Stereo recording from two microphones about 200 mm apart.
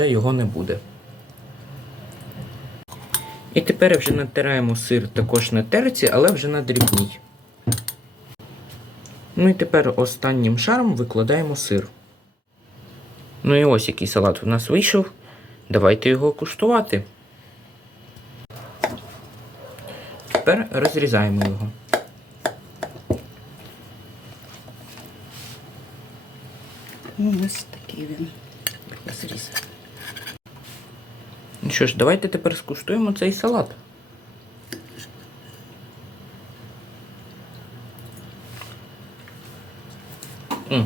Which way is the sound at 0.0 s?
20° right (ahead or behind).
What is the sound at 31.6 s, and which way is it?
Speech, 5° left (ahead or behind).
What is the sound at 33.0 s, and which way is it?
Speech, 5° right (ahead or behind).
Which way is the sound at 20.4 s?
10° right (ahead or behind).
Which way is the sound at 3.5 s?
10° right (ahead or behind).